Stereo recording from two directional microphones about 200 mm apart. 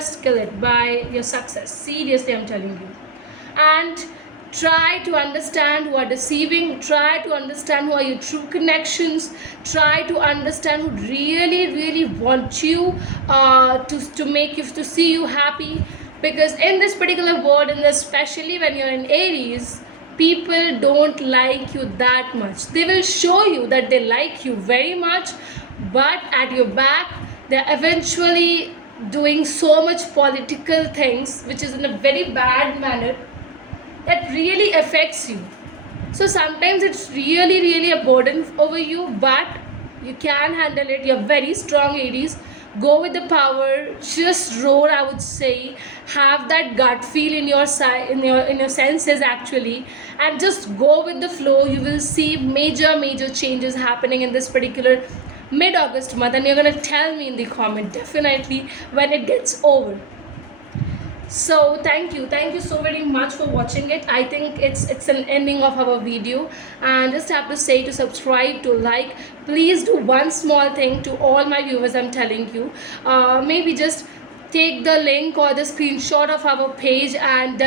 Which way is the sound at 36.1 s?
55° right (ahead or behind).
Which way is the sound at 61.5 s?
60° right (ahead or behind).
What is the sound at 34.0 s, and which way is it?
A woman's voice, 60° right (ahead or behind).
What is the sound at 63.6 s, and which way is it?
A woman's voice, 60° right (ahead or behind).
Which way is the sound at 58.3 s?
55° right (ahead or behind).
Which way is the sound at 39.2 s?
55° right (ahead or behind).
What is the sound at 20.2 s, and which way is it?
A woman's voice, 55° right (ahead or behind).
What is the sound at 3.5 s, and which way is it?
A woman's voice, 60° right (ahead or behind).